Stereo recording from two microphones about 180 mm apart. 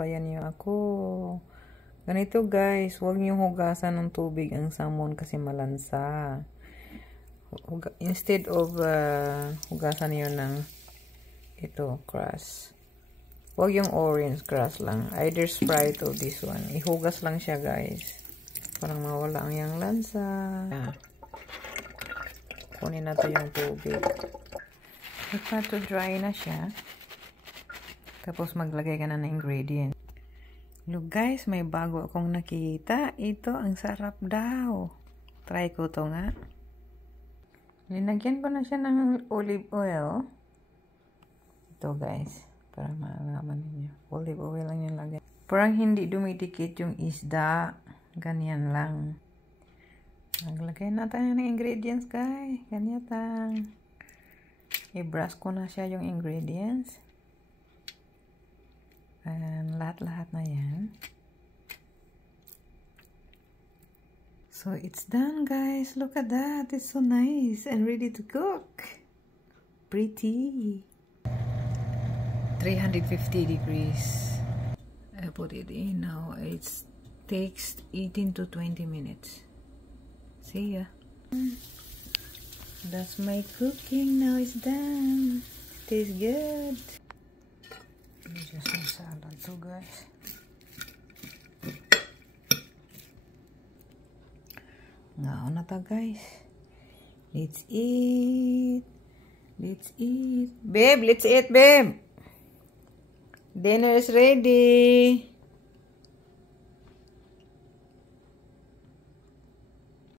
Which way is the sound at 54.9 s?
5° left (ahead or behind).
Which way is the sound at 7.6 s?
5° left (ahead or behind).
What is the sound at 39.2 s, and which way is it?
A woman's voice, 5° left (ahead or behind).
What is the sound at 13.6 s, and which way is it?
Speech, 10° left (ahead or behind).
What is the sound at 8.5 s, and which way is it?
Speech, 20° left (ahead or behind).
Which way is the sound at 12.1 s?
10° left (ahead or behind).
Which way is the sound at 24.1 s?
10° right (ahead or behind).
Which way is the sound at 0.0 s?
10° left (ahead or behind).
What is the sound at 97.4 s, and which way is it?
Female singing, 20° left (ahead or behind).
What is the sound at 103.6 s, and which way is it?
Speech, 30° left (ahead or behind).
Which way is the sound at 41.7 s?
5° right (ahead or behind).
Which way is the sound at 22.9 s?
Centre (ahead or behind).